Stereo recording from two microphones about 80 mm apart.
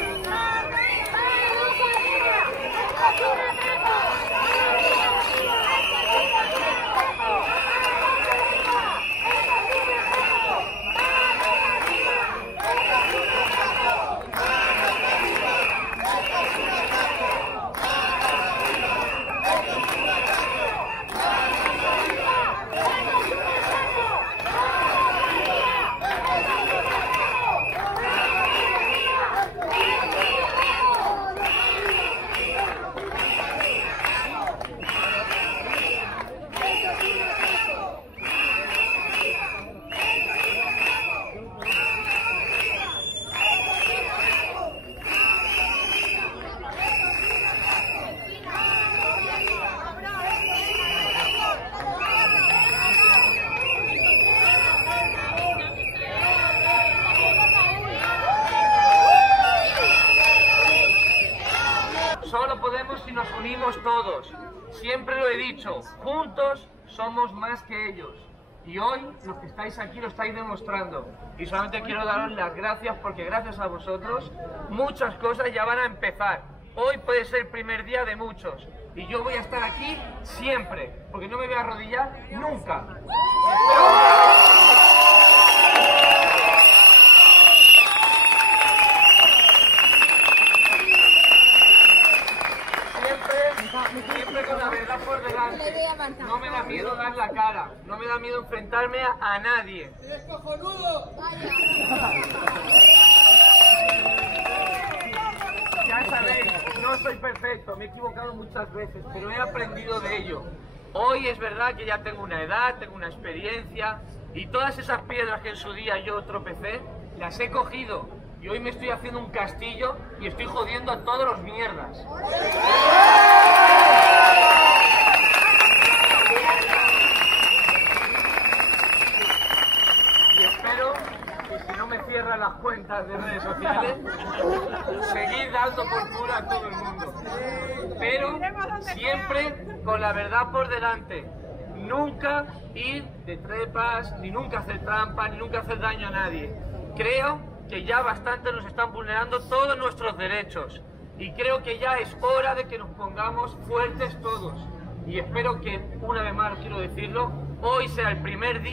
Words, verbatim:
Solo podemos si nos unimos todos. Siempre lo he dicho, juntos somos más que ellos. Y hoy, los que estáis aquí, lo estáis demostrando. Y solamente quiero daros las gracias porque gracias a vosotros muchas cosas ya van a empezar. Hoy puede ser el primer día de muchos. Y yo voy a estar aquí siempre, porque no me voy a arrodillar nunca. Siempre con la verdad por delante. No me da miedo dar la cara, no me da miedo enfrentarme a, a nadie. ¡Eres cojonudo! Ya sabéis, no soy perfecto, me he equivocado muchas veces, pero he aprendido de ello. Hoy es verdad que ya tengo una edad, tengo una experiencia, y todas esas piedras que en su día yo tropecé, las he cogido. Y hoy me estoy haciendo un castillo y estoy jodiendo a todos los mierdas. Y espero que si no me cierran las cuentas de redes sociales, seguir dando por culo a todo el mundo. Pero siempre con la verdad por delante. Nunca ir de trepas, ni nunca hacer trampa, ni nunca hacer daño a nadie. Creo que ya bastante nos están vulnerando todos nuestros derechos y creo que ya es hora de que nos pongamos fuertes todos y espero que, una vez más quiero decirlo, hoy sea el primer día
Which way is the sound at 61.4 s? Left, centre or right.
Left.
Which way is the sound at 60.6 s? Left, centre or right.
Centre.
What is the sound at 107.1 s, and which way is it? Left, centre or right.
A man's voice, left.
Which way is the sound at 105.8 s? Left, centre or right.
Left.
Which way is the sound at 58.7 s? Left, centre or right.
Left.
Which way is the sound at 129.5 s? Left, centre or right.
Left.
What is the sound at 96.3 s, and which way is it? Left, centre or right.
A man's voice, centre.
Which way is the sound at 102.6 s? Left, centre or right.
Right.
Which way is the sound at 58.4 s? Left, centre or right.
Left.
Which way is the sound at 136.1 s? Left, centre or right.
Right.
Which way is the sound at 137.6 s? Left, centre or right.
Right.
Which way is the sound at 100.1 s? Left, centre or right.
Right.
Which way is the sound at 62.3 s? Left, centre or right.
Centre.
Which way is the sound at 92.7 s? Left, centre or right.
Right.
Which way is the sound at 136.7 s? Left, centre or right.
Right.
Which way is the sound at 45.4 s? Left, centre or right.
Right.